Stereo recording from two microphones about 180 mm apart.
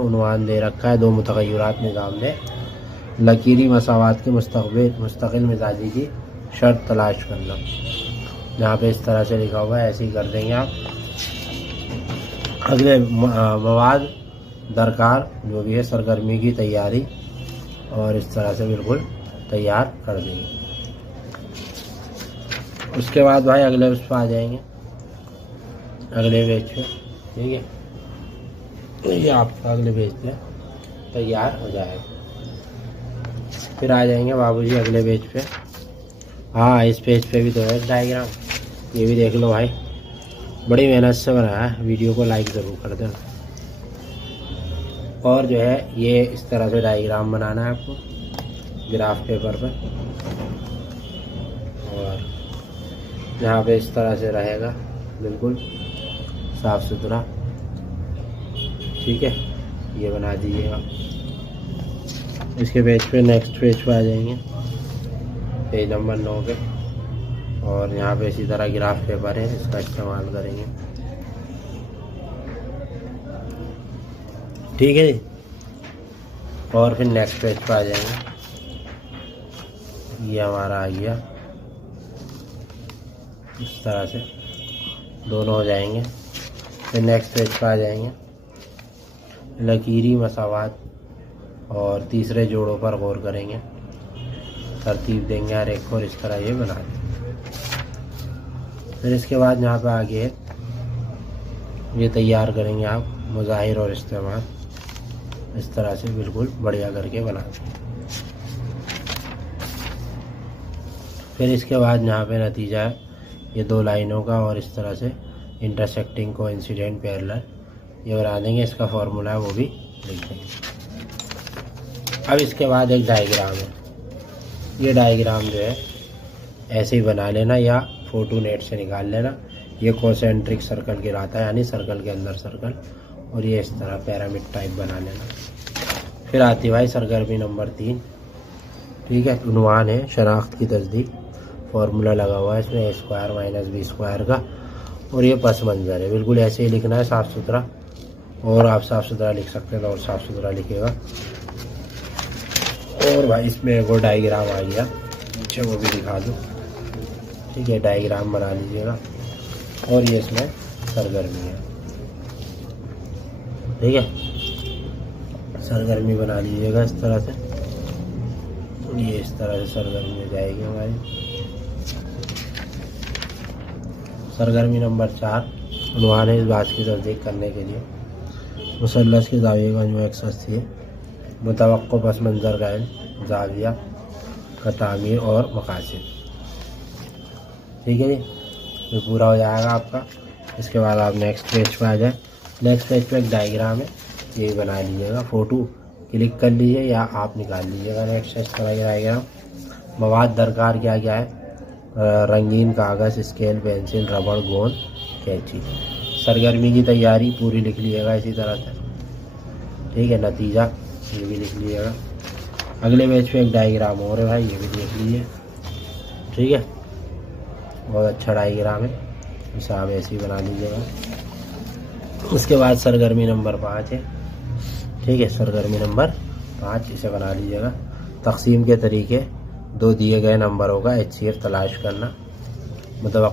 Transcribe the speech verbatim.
उन्वान दे रखा है दो मुतग़य्यरात निज़ाम ने, लकीरी मसावात के मुस्तक़बिल मुस्तक़िल मिजाजी की शर्त तलाश करना। यहाँ पे इस तरह से लिखा हुआ है, ऐसे ही कर देंगे आप। अगले मवाद दरकार जो भी है सरगर्मी की तैयारी, और इस तरह से बिल्कुल तैयार कर देंगे। उसके बाद भाई अगले उस पर आ जाएंगे, अगले पेज पे, ठीक है, ये आपका अगले पेज पे तैयार हो जाएगा। फिर आ जाएंगे बाबूजी अगले पेज पे। हाँ, इस पेज पे भी तो है डायग्राम, ये भी देख लो भाई, बड़ी मेहनत से बनाया है, वीडियो को लाइक ज़रूर कर देना। और जो है ये इस तरह से डायग्राम बनाना है आपको ग्राफ पेपर पर, और यहाँ पे इस तरह से रहेगा बिल्कुल साफ सुथरा, ठीक है, ये बना दीजिएगा। इसके पेज पे नेक्स्ट पेज पे आ जाएंगे, पेज नंबर नौ पे, और यहाँ पे इसी तरह ग्राफ पेपर है, इसका इस्तेमाल करेंगे, ठीक है जी। और फिर नेक्स्ट पेज पे आ जाएंगे, ये हमारा आ गया इस तरह से, दोनों हो जाएंगे। फिर नेक्स्ट पेज पे आ जाएंगे, लकीरी मसावात, और तीसरे जोड़ों पर गौर करेंगे, तरतीब देंगे हर एक को, और इस तरह ये बना देंगे। फिर इसके बाद यहाँ पे आगे ये तैयार करेंगे आप मुज़ाहिर और इस्तेमाल, इस तरह से बिल्कुल बढ़िया करके बना देंगे। फिर इसके बाद यहाँ पे नतीजा है ये दो लाइनों का, और इस तरह से इंटरसेक्टिंग कोइंसिडेंट पैरेलल ये बना देंगे, इसका फॉर्मूला है वो भी लिख देंगे। अब इसके बाद एक डायग्राम है, ये डायग्राम जो है ऐसे ही बना लेना या फोटो नेट से निकाल लेना। ये कॉन्सेंट्रिक सर्कल गिराता है, यानी सर्कल के अंदर सर्कल, और ये इस तरह पिरामिड टाइप बना लेना। फिर आती है भाई सरगर्मी नंबर तीन, ठीक है, उन्वान है शनाख्त की तस्दीक, फॉर्मूला लगा हुआ है इसमें ए स्क्वायर माइनस बी स्क्वायर का, और ये पस मंज़र है, बिल्कुल ऐसे ही लिखना है साफ़ सुथरा, और आप साफ़ सुथरा लिख सकते हैं तो और साफ़ सुथरा लिखेगा। और भाई इसमें एक और डायग्राम आ गया नीचे, वो भी दिखा दूँ, ठीक है, डायग्राम बना लीजिएगा, और ये इसमें सरगर्मी है, ठीक है, सरगर्मी बना लीजिएगा इस तरह से, ये इस तरह से सरगर्मी हो जाएगी हमारी। सरगर्मी नंबर चार उन्वान है इस बात की तस्दीक करने के लिए मुसल्लस के ज़ाविये का जो एक्स अस्सी है, मुतवक्को पस मंज़र का इल्म, ज़ाविया का तामीर और मकासिद, ठीक है जी, ये पूरा हो जाएगा आपका। इसके बाद आप नेक्स्ट पेज पे आ जाए। नेक्स्ट पेज पे एक डायग्राम है, ये बना लीजिएगा, फ़ोटो क्लिक कर लीजिए या आप निकाल लीजिएगा नेक्स्ट इस तरह का डायग्राम। मवाद दरकार क्या क्या है, रंगीन कागज़, स्केल, पेंसिल, रबड़, गोंद, कैंची। सरगर्मी की तैयारी पूरी लिख लीजिएगा इसी तरह से, ठीक है, नतीजा ये भी लिख लीजिएगा। अगले पेज पे एक डायग्राम और है भाई, ये भी देख लीजिए, ठीक है, बहुत अच्छा डायग्राम है, इसे आप ऐसे ही बना लीजिएगा। उसके बाद सरगर्मी नंबर पाँच है, ठीक है, सरगर्मी नंबर पाँच इसे बना लीजिएगा। तकसीम के तरीके, दो दिए गए नंबरों का एच सी एफ तलाश करना, मतलब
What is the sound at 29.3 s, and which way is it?
Speech, 75° left (ahead or behind).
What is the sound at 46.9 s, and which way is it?
Speech, 15° left (ahead or behind).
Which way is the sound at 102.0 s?
Centre (ahead or behind).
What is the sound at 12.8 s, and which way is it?
Speech, 15° right (ahead or behind).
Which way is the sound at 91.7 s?
5° left (ahead or behind).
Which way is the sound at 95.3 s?
15° left (ahead or behind).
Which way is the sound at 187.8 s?
15° left (ahead or behind).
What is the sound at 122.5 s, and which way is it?
Speech, 15° right (ahead or behind).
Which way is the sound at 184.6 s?
Centre (ahead or behind).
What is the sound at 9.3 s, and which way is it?
A man's voice, 15° left (ahead or behind).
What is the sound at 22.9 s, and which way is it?
Speech, 10° right (ahead or behind).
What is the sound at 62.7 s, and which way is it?
Speech, 5° right (ahead or behind).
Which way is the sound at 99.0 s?
15° left (ahead or behind).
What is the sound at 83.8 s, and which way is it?
Speech, centre (ahead or behind).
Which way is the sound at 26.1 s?
5° left (ahead or behind).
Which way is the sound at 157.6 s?
15° left (ahead or behind).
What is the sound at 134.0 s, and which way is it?
Speech, 20° left (ahead or behind).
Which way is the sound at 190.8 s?
Centre (ahead or behind).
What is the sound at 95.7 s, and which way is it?
Speech, centre (ahead or behind).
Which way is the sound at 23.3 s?
15° right (ahead or behind).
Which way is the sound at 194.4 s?
20° left (ahead or behind).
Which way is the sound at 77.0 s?
20° left (ahead or behind).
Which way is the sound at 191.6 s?
10° right (ahead or behind).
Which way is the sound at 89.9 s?
10° left (ahead or behind).